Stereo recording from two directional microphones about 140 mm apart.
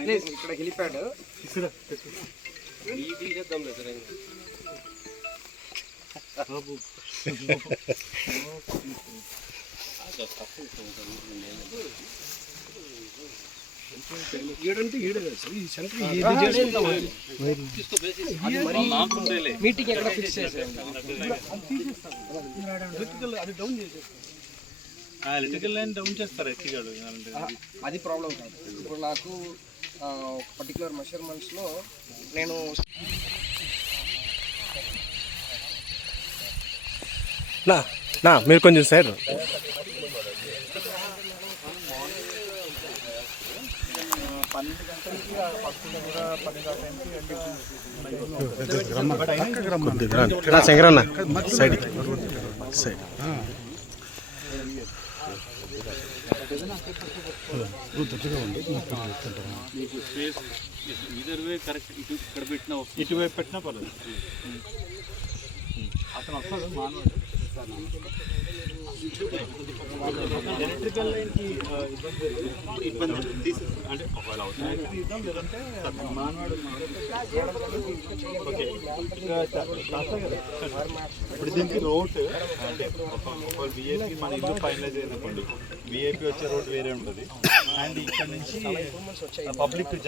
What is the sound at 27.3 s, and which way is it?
Speech, 15° right (ahead or behind).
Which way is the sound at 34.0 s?
50° right (ahead or behind).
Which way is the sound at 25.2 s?
35° right (ahead or behind).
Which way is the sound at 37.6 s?
25° left (ahead or behind).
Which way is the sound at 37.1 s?
25° right (ahead or behind).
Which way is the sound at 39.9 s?
15° right (ahead or behind).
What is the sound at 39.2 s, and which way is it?
Speech, 20° right (ahead or behind).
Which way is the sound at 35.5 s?
35° right (ahead or behind).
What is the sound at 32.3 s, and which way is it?
Speech, 10° right (ahead or behind).